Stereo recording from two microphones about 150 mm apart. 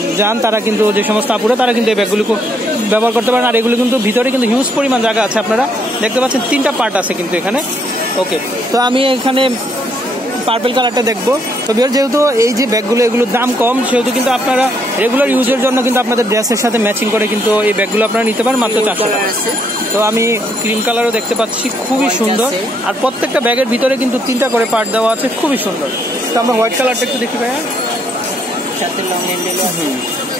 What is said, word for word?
যান তারা কিন্তু যে সমস্ত আপুরা তারা কিন্তু এই ব্যাগগুলি ব্যবহার করতে পারেন। আর এগুলো কিন্তু ভিতরে কিন্তু হিউজ পরিমাণ জায়গা আছে, আপনারা দেখতে পাচ্ছেন তিনটা পার্ট আছে কিন্তু এখানে। ওকে, তো আমি এখানে পার্পল কালারটা দেখবো। তো ভিউয়ার যেহেতু এই যে ব্যাগগুলো এগুলোর দাম কম, সেহেতু কিন্তু আপনারা রেগুলার ইউজের জন্য কিন্তু আপনাদের ড্রেসের সাথে ম্যাচিং করে কিন্তু এই ব্যাগগুলো আপনারা নিতে পারেন মাত্র চারশো টাকা। তো আমি ক্রিম কালারও দেখতে পাচ্ছি, খুবই সুন্দর। আর প্রত্যেকটা ব্যাগের ভিতরে কিন্তু তিনটা করে পার্ট দেওয়া আছে, খুবই সুন্দর। তো আমরা হোয়াইট কালারটা একটু দেখি ভাইয়া।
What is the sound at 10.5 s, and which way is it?
Speech, 35° right (ahead or behind).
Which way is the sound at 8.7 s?
35° right (ahead or behind).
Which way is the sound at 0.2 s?
20° right (ahead or behind).